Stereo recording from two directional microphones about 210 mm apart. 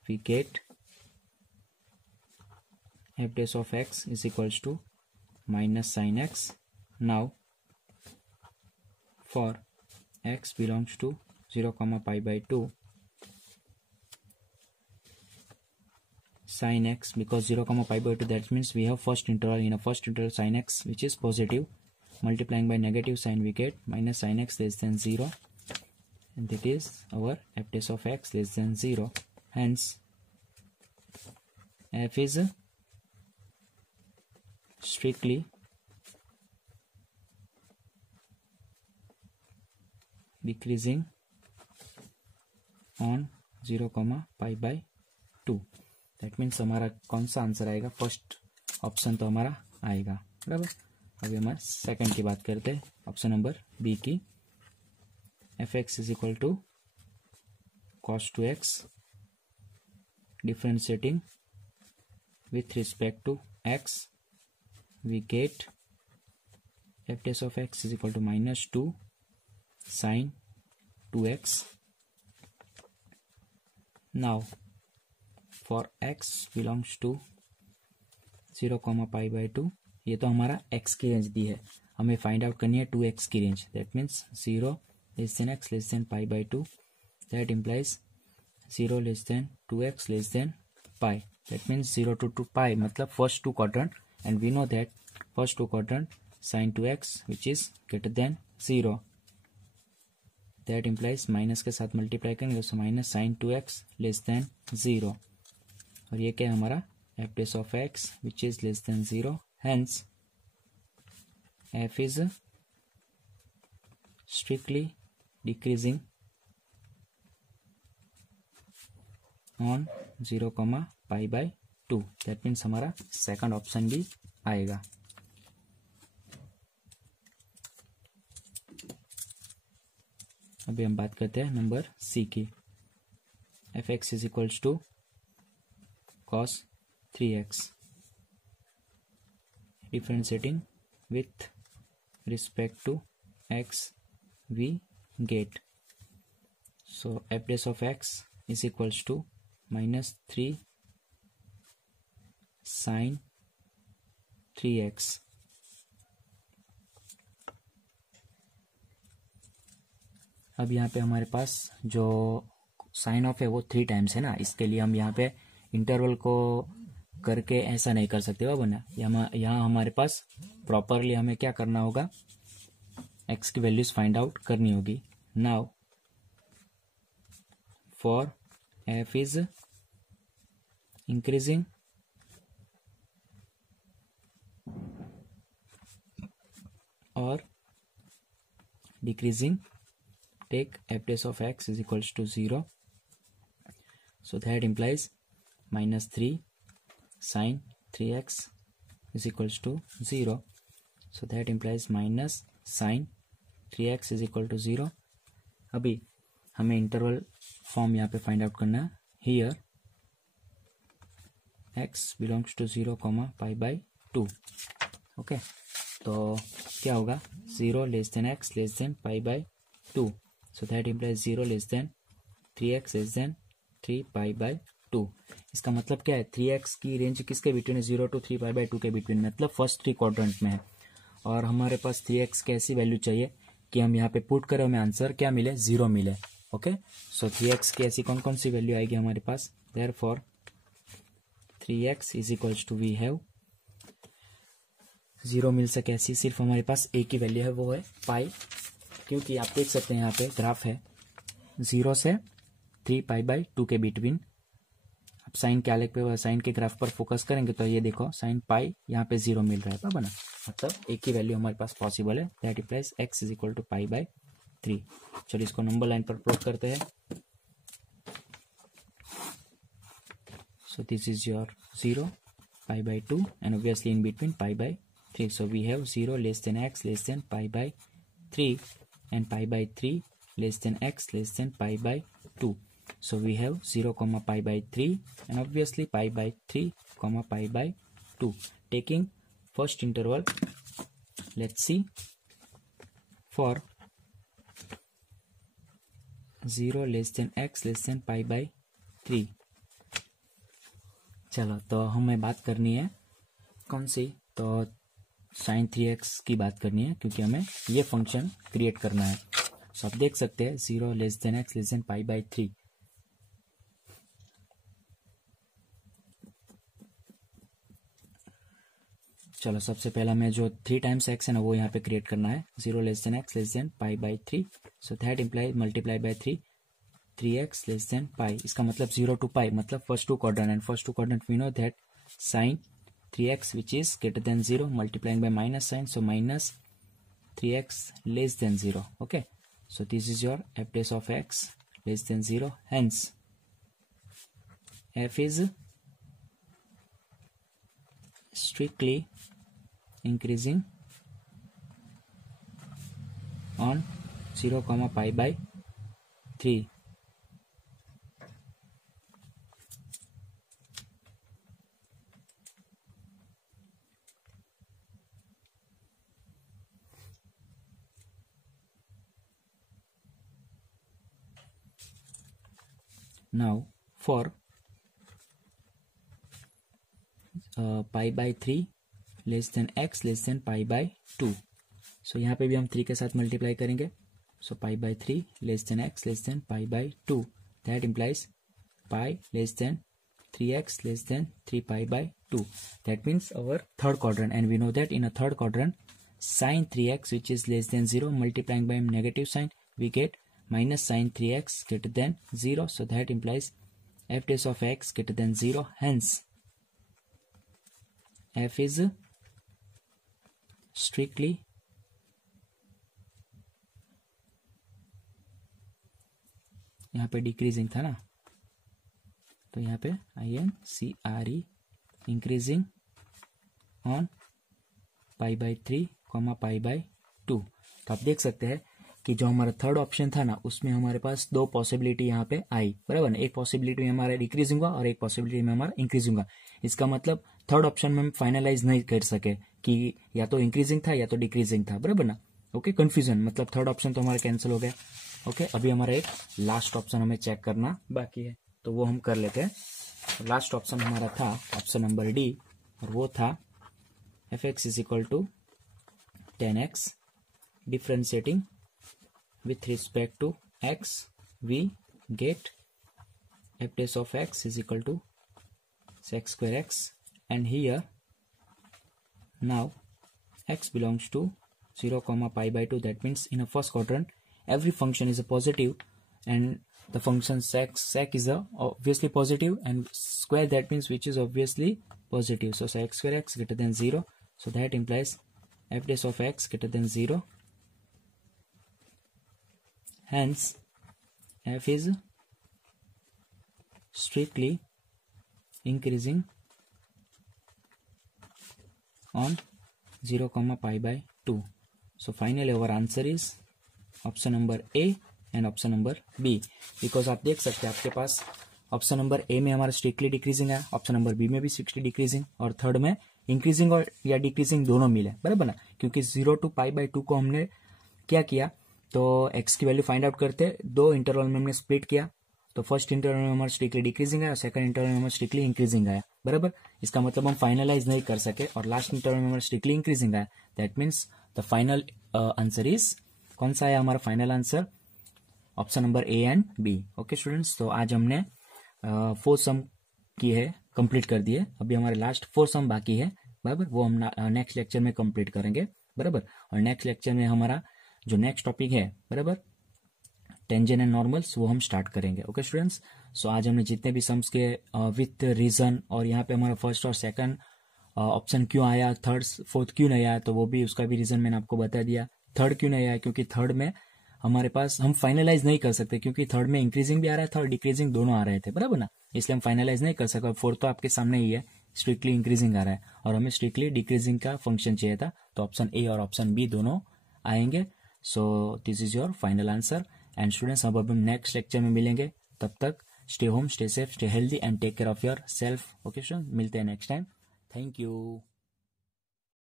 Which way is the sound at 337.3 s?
25° right (ahead or behind).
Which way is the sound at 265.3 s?
35° right (ahead or behind).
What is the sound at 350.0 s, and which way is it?
Speech, 30° right (ahead or behind).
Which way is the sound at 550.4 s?
20° right (ahead or behind).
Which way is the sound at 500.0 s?
30° right (ahead or behind).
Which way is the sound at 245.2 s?
20° right (ahead or behind).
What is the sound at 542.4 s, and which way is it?
Speech, 25° right (ahead or behind).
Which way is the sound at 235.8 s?
20° right (ahead or behind).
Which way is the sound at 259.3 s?
15° right (ahead or behind).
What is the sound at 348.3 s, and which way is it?
Speech, 30° right (ahead or behind).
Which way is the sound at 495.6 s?
30° right (ahead or behind).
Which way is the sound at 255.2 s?
20° right (ahead or behind).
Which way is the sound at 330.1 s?
20° right (ahead or behind).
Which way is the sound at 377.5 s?
30° right (ahead or behind).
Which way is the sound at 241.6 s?
35° right (ahead or behind).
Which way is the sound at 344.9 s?
30° right (ahead or behind).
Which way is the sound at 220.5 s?
35° right (ahead or behind).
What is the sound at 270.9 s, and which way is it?
Speech, 30° right (ahead or behind).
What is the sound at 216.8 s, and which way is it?
Speech, 30° right (ahead or behind).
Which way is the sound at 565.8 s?
25° right (ahead or behind).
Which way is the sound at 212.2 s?
25° right (ahead or behind).